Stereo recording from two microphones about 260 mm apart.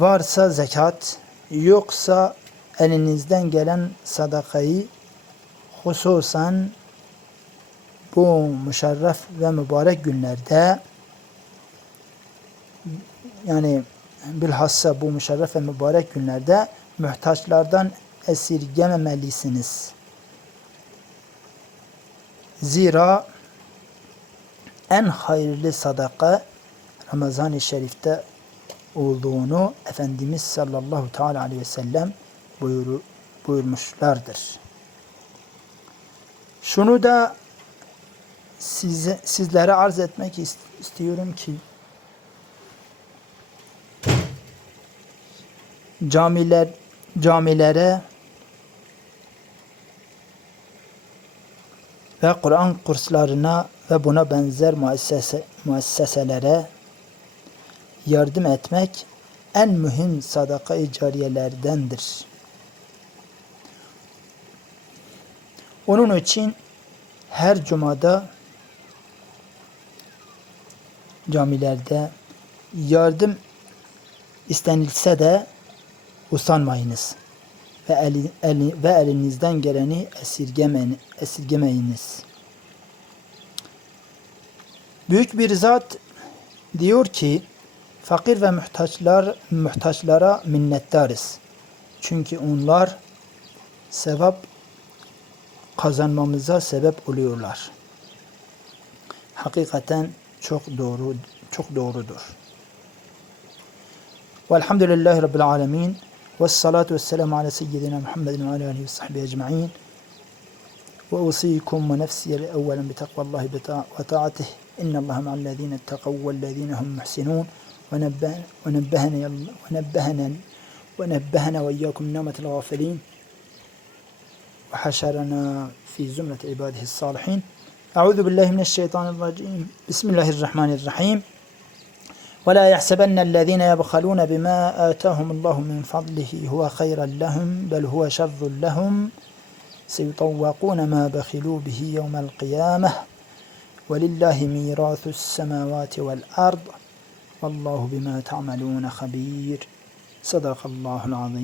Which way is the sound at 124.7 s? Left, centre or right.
Centre.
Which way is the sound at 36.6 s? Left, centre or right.
Centre.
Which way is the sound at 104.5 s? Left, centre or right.
Centre.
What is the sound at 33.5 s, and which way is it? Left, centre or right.
Speech, centre.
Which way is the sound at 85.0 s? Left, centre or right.
Centre.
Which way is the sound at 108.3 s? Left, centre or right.
Centre.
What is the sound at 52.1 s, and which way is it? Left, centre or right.
A man's voice, centre.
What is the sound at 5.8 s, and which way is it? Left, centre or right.
Speech, centre.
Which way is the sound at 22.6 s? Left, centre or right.
Centre.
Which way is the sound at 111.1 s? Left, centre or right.
Centre.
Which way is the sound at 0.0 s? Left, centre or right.
Centre.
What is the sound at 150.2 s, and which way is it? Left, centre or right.
Speech, centre.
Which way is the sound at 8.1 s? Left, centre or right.
Centre.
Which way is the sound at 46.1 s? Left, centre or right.
Centre.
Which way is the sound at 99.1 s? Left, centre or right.
Centre.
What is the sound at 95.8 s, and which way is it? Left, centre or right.
Speech, centre.